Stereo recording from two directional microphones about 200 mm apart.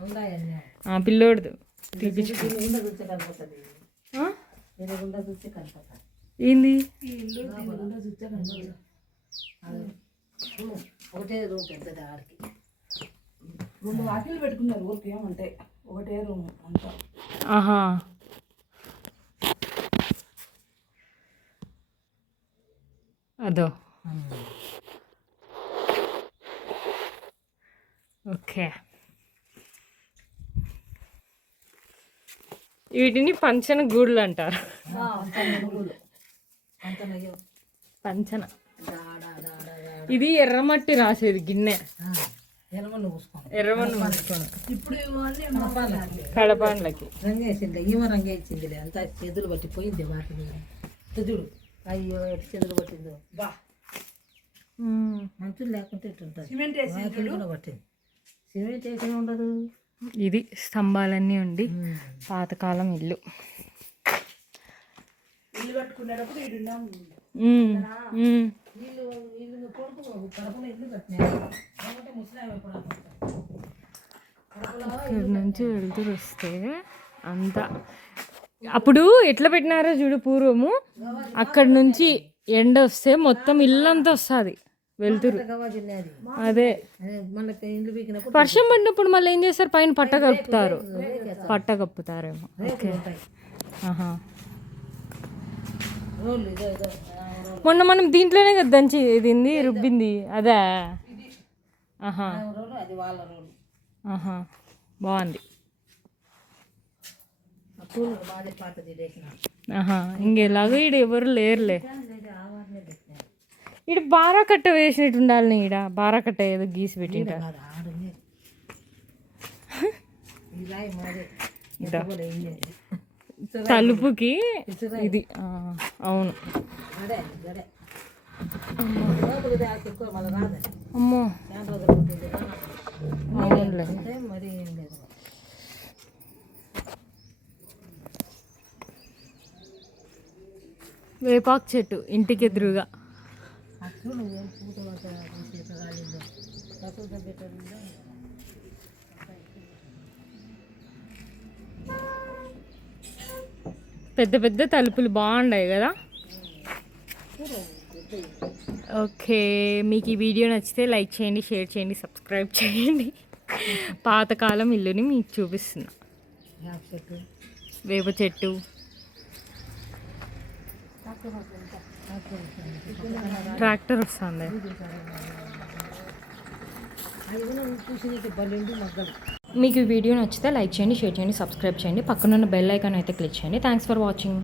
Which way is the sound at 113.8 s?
20° right (ahead or behind).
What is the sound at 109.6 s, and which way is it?
A woman's voice, centre (ahead or behind).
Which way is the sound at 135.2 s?
20° left (ahead or behind).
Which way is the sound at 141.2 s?
5° left (ahead or behind).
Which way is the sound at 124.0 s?
Centre (ahead or behind).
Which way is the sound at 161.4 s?
10° left (ahead or behind).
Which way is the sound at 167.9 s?
5° left (ahead or behind).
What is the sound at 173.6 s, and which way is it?
Speech, 5° left (ahead or behind).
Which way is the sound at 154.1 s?
10° left (ahead or behind).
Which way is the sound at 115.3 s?
20° right (ahead or behind).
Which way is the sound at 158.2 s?
5° left (ahead or behind).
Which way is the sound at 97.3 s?
10° left (ahead or behind).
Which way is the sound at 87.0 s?
55° right (ahead or behind).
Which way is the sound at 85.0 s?
5° left (ahead or behind).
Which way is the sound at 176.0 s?
10° left (ahead or behind).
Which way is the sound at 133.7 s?
15° left (ahead or behind).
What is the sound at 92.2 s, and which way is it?
A woman's voice, 15° left (ahead or behind).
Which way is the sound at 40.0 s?
10° left (ahead or behind).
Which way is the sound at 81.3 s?
15° left (ahead or behind).